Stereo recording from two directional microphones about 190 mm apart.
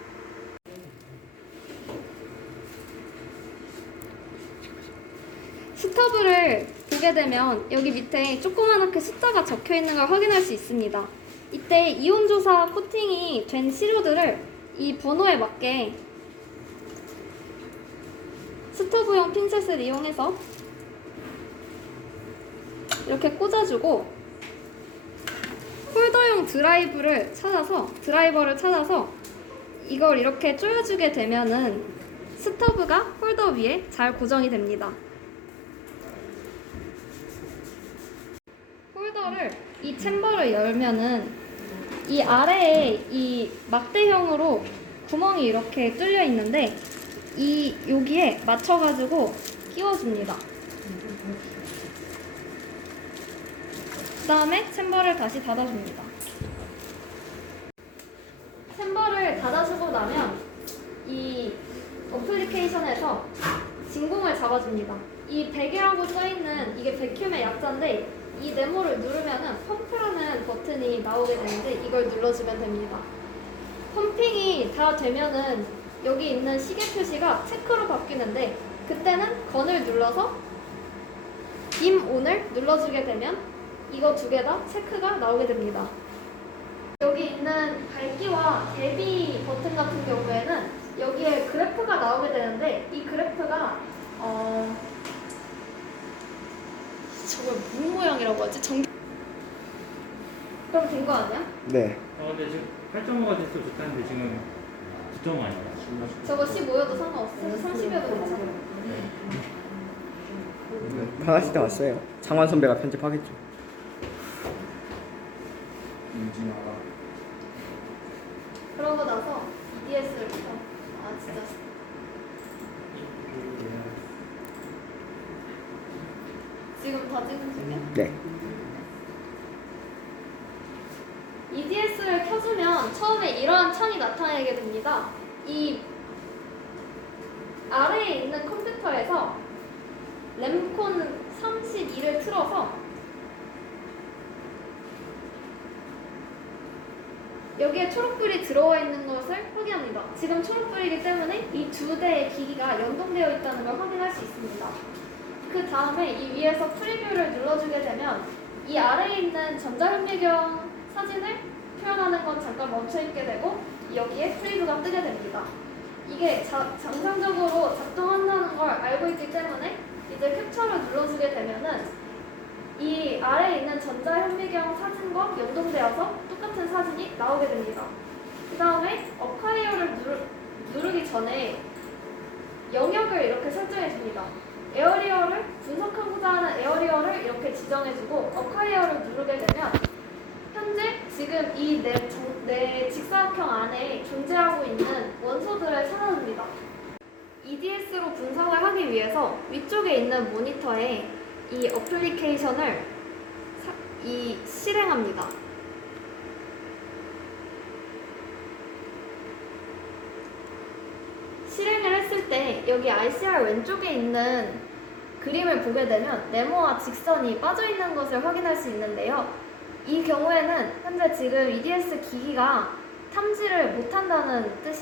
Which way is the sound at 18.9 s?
30° left (ahead or behind).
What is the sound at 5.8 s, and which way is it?
A woman's voice, 40° left (ahead or behind).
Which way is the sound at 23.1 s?
30° left (ahead or behind).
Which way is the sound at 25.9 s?
45° left (ahead or behind).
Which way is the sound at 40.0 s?
40° right (ahead or behind).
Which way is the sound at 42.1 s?
30° right (ahead or behind).